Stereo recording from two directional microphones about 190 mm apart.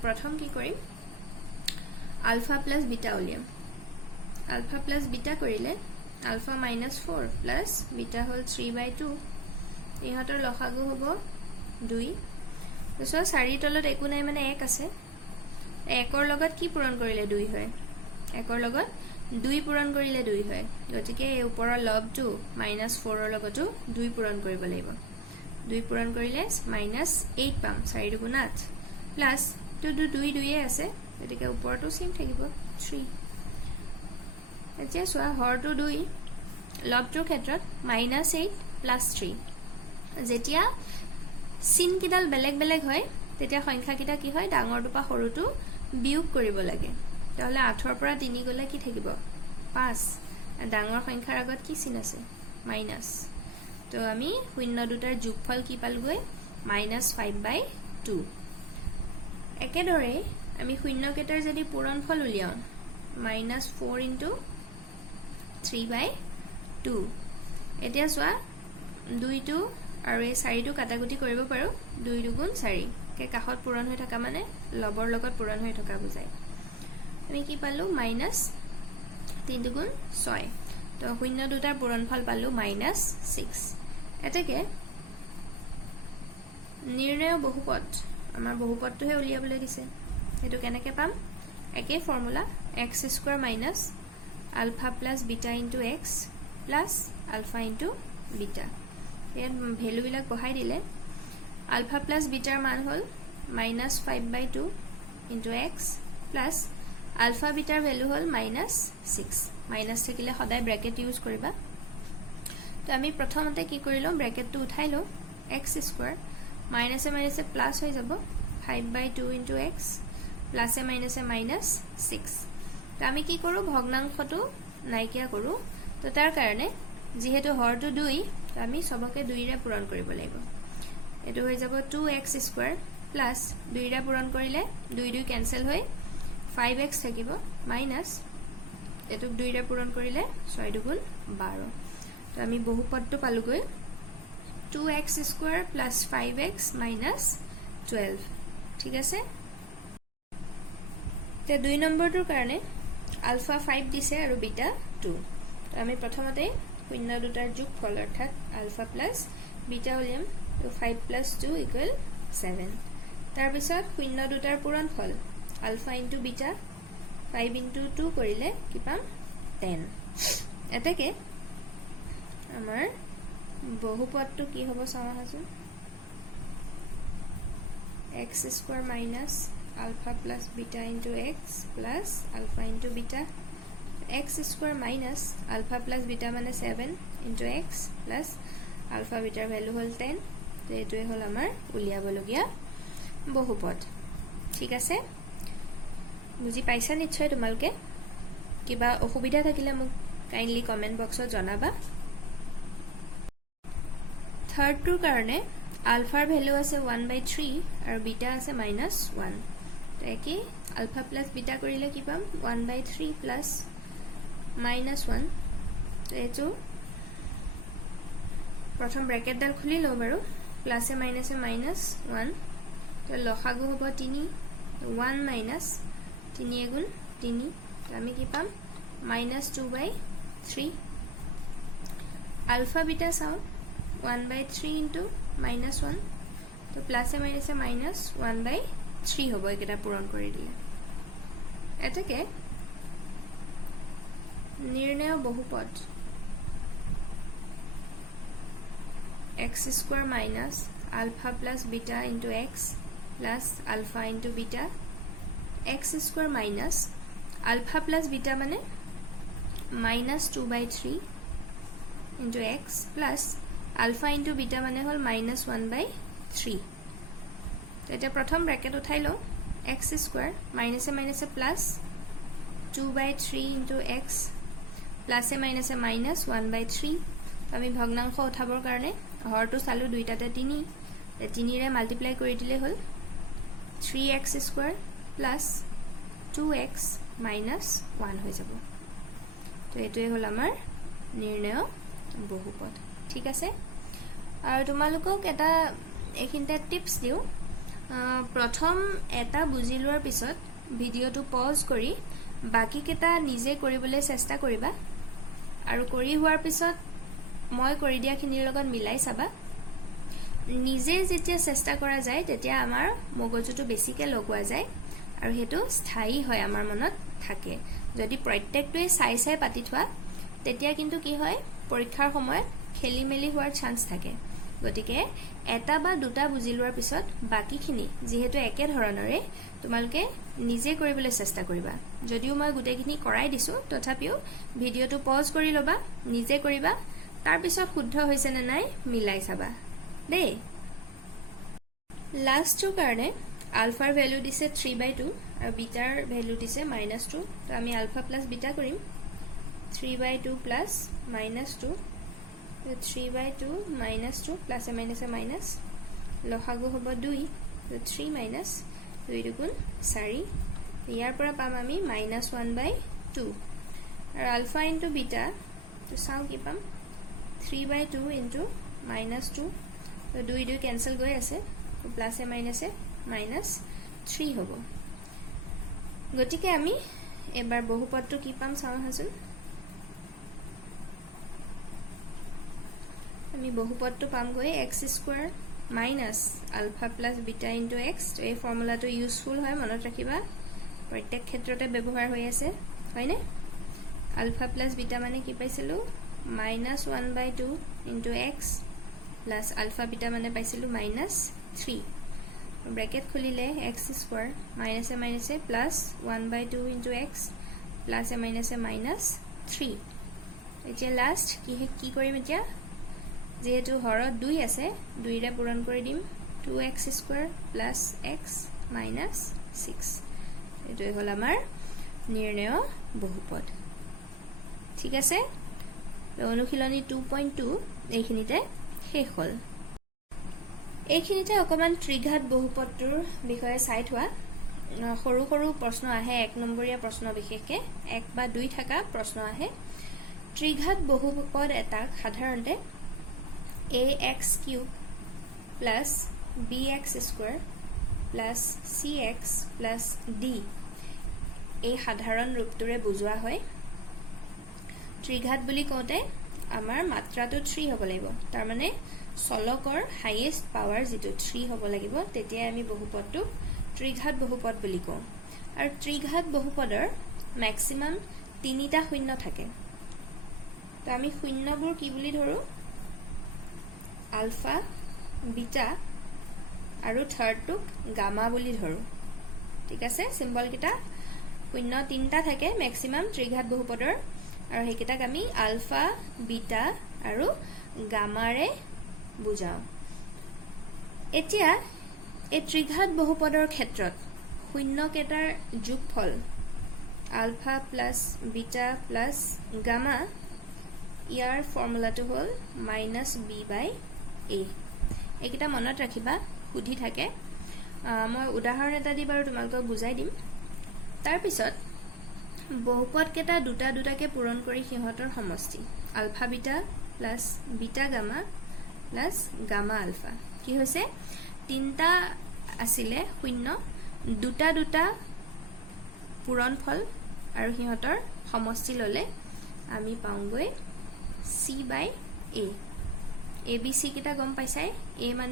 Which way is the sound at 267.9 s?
55° right (ahead or behind).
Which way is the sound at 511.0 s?
55° right (ahead or behind).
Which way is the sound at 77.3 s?
55° right (ahead or behind).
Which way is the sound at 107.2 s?
55° right (ahead or behind).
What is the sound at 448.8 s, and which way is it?
A woman's voice, 50° right (ahead or behind).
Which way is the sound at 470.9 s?
50° right (ahead or behind).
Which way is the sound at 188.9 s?
55° right (ahead or behind).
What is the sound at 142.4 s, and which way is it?
A woman's voice, 55° right (ahead or behind).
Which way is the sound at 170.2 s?
50° right (ahead or behind).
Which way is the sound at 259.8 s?
55° right (ahead or behind).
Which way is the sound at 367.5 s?
55° right (ahead or behind).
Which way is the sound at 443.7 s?
50° right (ahead or behind).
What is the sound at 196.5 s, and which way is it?
A woman's voice, 50° right (ahead or behind).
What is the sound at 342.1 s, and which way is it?
A woman's voice, 55° right (ahead or behind).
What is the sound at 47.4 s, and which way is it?
A woman's voice, 55° right (ahead or behind).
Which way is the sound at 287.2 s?
55° right (ahead or behind).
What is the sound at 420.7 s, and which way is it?
A woman's voice, 55° right (ahead or behind).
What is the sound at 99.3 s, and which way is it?
A woman's voice, 55° right (ahead or behind).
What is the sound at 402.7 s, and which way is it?
Speech, 55° right (ahead or behind).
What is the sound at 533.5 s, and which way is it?
A woman's voice, 60° right (ahead or behind).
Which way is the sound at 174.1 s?
55° right (ahead or behind).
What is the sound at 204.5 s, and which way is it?
A woman's voice, 50° right (ahead or behind).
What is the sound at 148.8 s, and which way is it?
A woman's voice, 50° right (ahead or behind).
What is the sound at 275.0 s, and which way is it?
A woman's voice, 55° right (ahead or behind).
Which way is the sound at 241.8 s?
55° right (ahead or behind).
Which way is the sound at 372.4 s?
55° right (ahead or behind).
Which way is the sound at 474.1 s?
50° right (ahead or behind).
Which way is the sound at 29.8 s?
55° right (ahead or behind).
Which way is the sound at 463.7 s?
50° right (ahead or behind).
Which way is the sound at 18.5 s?
55° right (ahead or behind).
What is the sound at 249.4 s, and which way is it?
A woman's voice, 55° right (ahead or behind).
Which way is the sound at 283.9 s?
55° right (ahead or behind).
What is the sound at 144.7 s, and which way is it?
A woman's voice, 55° right (ahead or behind).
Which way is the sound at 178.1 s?
55° right (ahead or behind).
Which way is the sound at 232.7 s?
55° right (ahead or behind).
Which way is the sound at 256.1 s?
55° right (ahead or behind).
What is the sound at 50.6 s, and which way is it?
A woman's voice, 55° right (ahead or behind).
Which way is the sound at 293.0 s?
50° right (ahead or behind).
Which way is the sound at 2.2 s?
55° right (ahead or behind).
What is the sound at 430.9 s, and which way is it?
A woman's voice, 50° right (ahead or behind).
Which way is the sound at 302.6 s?
50° right (ahead or behind).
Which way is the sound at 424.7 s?
50° right (ahead or behind).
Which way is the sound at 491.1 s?
55° right (ahead or behind).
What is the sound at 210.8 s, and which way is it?
A woman's voice, 50° right (ahead or behind).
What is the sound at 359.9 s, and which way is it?
A woman's voice, 55° right (ahead or behind).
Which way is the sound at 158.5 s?
55° right (ahead or behind).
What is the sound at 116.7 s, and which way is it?
A woman's voice, 55° right (ahead or behind).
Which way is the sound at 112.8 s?
50° right (ahead or behind).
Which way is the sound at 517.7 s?
55° right (ahead or behind).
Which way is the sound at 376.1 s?
55° right (ahead or behind).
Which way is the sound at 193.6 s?
50° right (ahead or behind).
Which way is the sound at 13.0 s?
55° right (ahead or behind).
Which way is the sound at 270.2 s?
55° right (ahead or behind).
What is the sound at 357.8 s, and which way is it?
A woman's voice, 55° right (ahead or behind).